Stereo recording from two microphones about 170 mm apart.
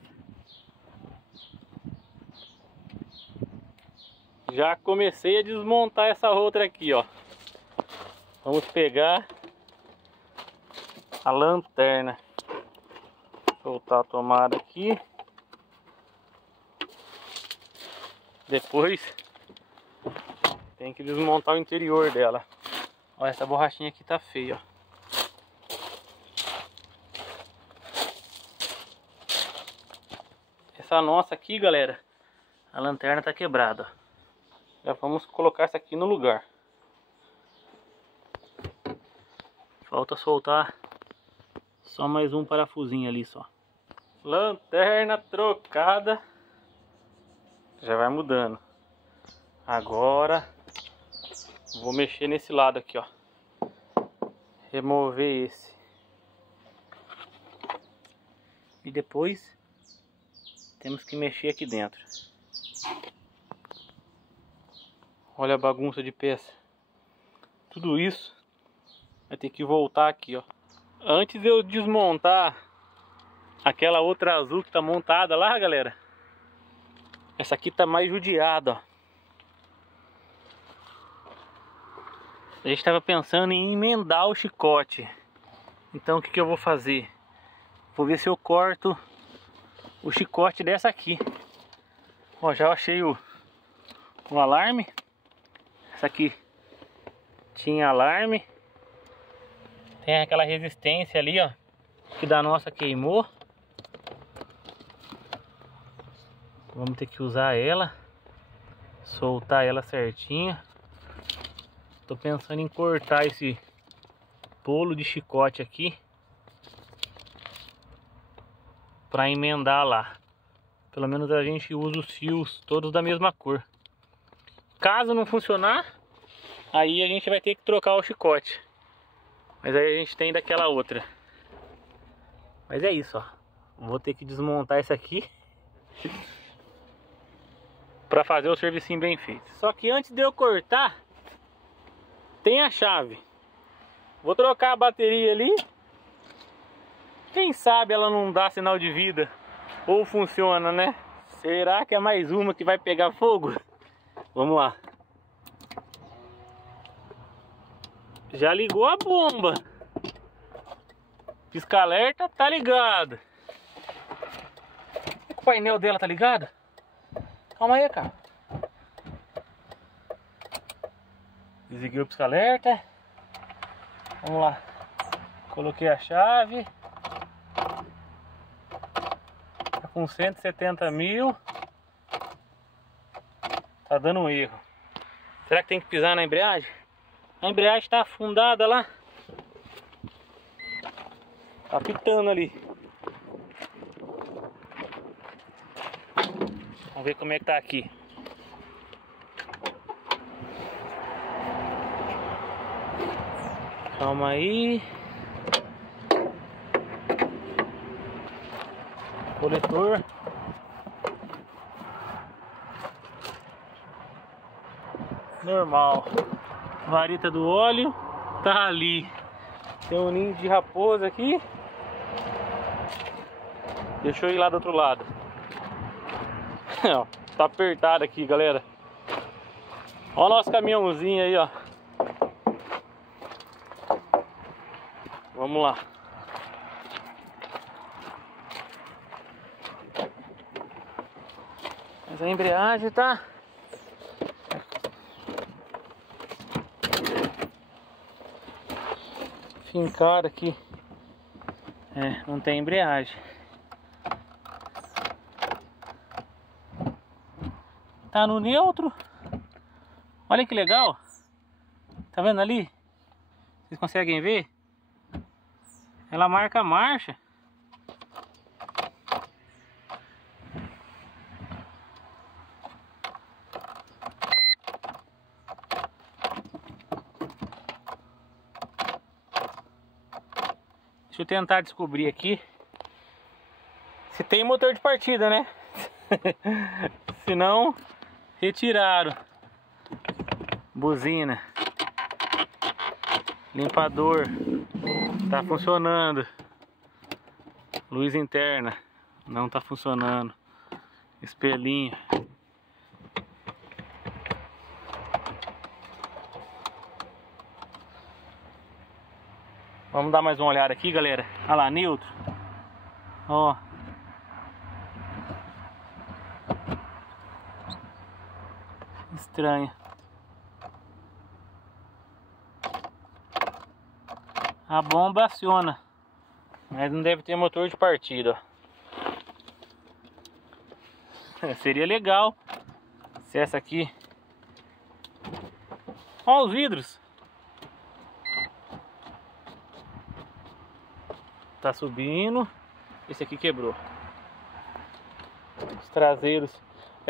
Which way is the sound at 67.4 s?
5° left (ahead or behind).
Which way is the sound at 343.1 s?
5° right (ahead or behind).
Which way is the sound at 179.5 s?
10° left (ahead or behind).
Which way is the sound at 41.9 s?
30° right (ahead or behind).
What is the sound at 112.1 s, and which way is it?
Speech, 5° left (ahead or behind).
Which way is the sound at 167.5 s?
20° left (ahead or behind).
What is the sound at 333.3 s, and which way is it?
Speech, 5° left (ahead or behind).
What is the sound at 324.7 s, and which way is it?
Speech, centre (ahead or behind).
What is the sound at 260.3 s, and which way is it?
Speech, 5° right (ahead or behind).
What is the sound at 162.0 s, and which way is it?
Speech, centre (ahead or behind).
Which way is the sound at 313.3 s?
10° right (ahead or behind).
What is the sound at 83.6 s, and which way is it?
Speech, 20° right (ahead or behind).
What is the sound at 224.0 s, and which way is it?
Speech, centre (ahead or behind).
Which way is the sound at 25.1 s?
15° right (ahead or behind).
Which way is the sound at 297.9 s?
25° right (ahead or behind).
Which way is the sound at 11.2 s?
15° right (ahead or behind).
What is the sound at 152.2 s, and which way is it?
Speech, 5° right (ahead or behind).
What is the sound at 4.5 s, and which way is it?
Speech, 10° right (ahead or behind).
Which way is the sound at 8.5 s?
10° right (ahead or behind).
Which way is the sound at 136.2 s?
35° right (ahead or behind).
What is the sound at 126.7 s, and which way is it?
Speech, 35° right (ahead or behind).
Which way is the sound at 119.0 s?
10° left (ahead or behind).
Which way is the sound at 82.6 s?
5° right (ahead or behind).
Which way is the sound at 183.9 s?
15° left (ahead or behind).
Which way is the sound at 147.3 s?
20° right (ahead or behind).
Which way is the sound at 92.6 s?
15° right (ahead or behind).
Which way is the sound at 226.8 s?
5° right (ahead or behind).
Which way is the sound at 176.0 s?
15° left (ahead or behind).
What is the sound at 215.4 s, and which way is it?
Speech, 15° right (ahead or behind).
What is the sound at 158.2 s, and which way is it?
Speech, 10° right (ahead or behind).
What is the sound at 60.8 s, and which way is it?
Speech, 15° right (ahead or behind).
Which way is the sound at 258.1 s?
Centre (ahead or behind).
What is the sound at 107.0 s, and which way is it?
Speech, 15° left (ahead or behind).